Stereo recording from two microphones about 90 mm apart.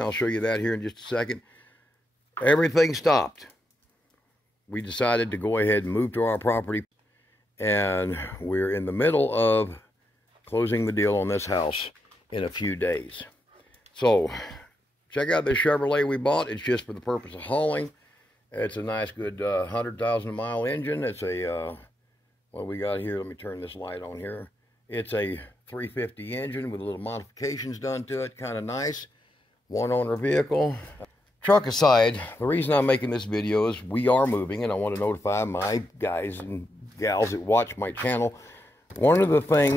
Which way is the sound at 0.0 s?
10° left (ahead or behind).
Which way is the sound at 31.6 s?
5° left (ahead or behind).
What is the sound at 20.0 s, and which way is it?
Speech, 20° left (ahead or behind).